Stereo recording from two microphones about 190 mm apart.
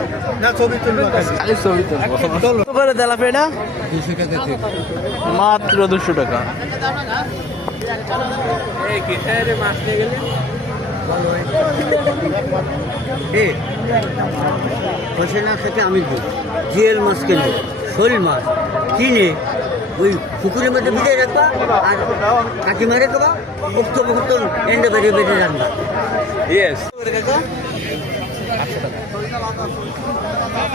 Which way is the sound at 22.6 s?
65° right (ahead or behind).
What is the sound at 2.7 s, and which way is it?
A man's voice, 10° left (ahead or behind).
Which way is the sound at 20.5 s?
65° right (ahead or behind).